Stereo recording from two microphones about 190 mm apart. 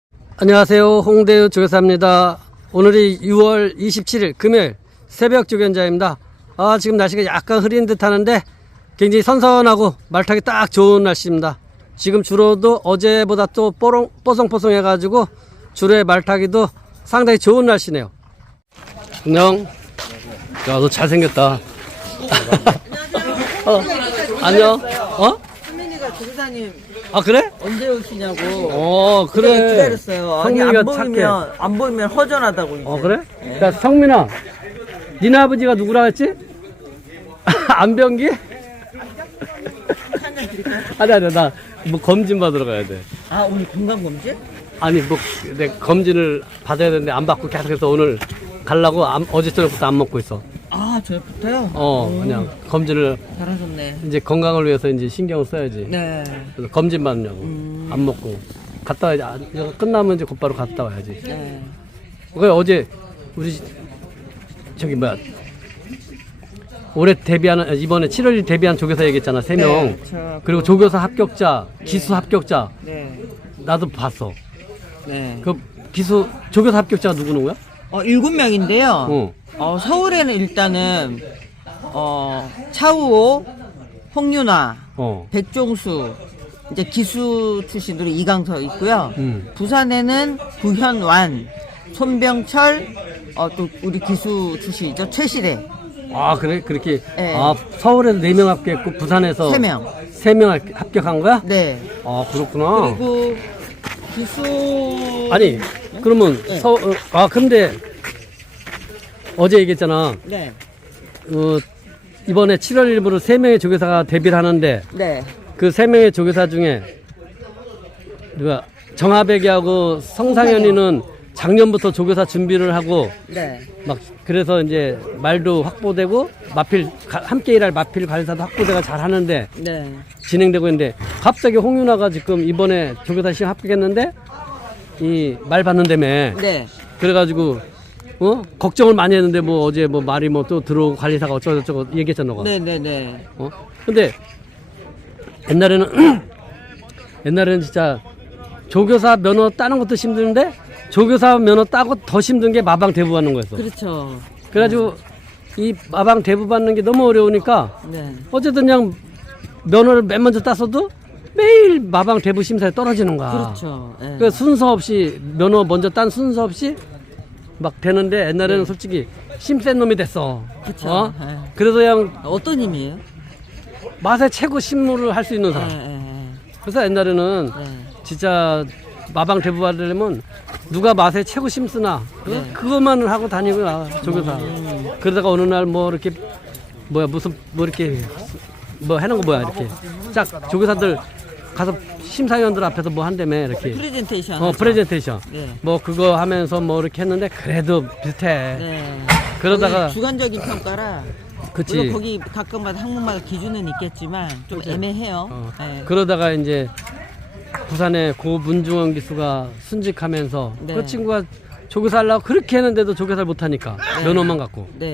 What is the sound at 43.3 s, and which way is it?
Speech, 80° left.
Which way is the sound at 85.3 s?
25° left (ahead or behind).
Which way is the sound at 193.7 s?
35° left (ahead or behind).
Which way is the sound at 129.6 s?
30° left (ahead or behind).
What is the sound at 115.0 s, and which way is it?
Speech, 20° left (ahead or behind).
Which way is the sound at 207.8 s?
Centre (ahead or behind).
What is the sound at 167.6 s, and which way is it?
A man's voice, 5° right (ahead or behind).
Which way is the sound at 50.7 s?
55° left (ahead or behind).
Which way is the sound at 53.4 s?
50° left (ahead or behind).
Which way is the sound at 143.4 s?
Centre (ahead or behind).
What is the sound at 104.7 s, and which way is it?
Speech, 30° left (ahead or behind).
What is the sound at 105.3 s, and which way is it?
Speech, 5° right (ahead or behind).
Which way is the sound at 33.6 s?
5° right (ahead or behind).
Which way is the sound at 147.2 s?
Centre (ahead or behind).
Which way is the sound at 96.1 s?
10° right (ahead or behind).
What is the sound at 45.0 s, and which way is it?
Speech, 10° right (ahead or behind).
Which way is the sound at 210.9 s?
Centre (ahead or behind).